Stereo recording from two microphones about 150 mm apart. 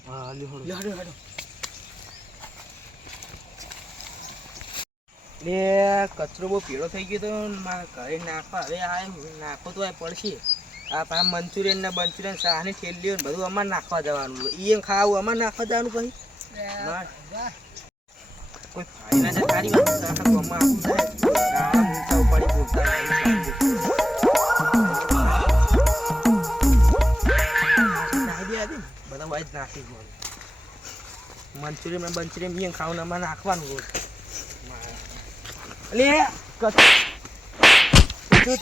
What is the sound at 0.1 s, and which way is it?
Bird, 25° right (ahead or behind).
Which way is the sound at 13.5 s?
25° right (ahead or behind).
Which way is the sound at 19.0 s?
Centre (ahead or behind).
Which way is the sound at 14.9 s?
5° right (ahead or behind).